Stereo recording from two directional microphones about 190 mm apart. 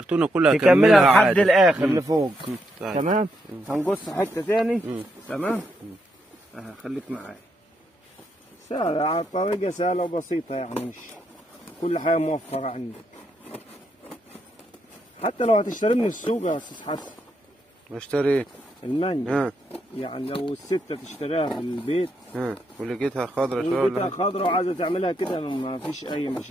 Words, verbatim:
الكرتونه كلها تكملها لحد الاخر لفوق. تمام. هنقص حته تاني. تمام. اه خليك معايا. سهله، على طريقه سهله وبسيطه يعني، مش كل حاجه موفره عندك. حتى لو هتشتري من السوق يا استاذ حسن. بشتري المانجا. يعني لو الستة تشتريها في البيت ولقيتها خضرا شويه، ولقيتها خضرا وعايزه تعملها كده ما فيش اي مشاكل.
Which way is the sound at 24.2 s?
25° left (ahead or behind).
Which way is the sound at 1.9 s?
20° right (ahead or behind).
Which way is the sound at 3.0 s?
40° right (ahead or behind).